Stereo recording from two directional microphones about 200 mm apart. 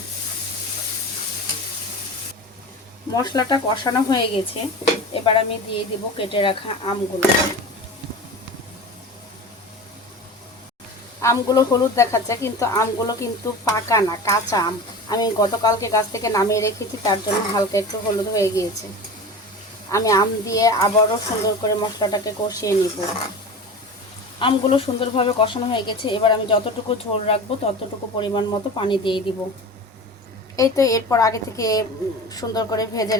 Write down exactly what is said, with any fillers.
মশলাটা কষানো হয়ে গেছে, এবার আমি দিয়ে দিব কেটে রাখা আমগুলো। আমগুলো হলুদ দেখাচ্ছে কিন্তু আমগুলো কিন্তু পাকা না, কাঁচা আম। আমি গতকালকে গাছ থেকে নামিয়ে রেখেছি, তার জন্য হালকা একটু হলুদ হয়ে গিয়েছে। আমি আম দিয়ে আবারও সুন্দর করে মশলাটাকে কষিয়ে নিব। আমগুলো সুন্দরভাবে কষানো হয়ে গেছে, এবার আমি যতটুকু ঝোল রাখবো ততটুকু পরিমাণ মতো পানি দিয়ে দিব। এই তো এরপর আগে থেকে সুন্দর করে ভেজে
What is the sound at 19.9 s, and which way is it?
A woman's voice, 15° left (ahead or behind).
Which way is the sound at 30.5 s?
15° left (ahead or behind).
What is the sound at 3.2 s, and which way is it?
Speech, 20° left (ahead or behind).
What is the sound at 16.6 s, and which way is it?
A woman's voice, 20° left (ahead or behind).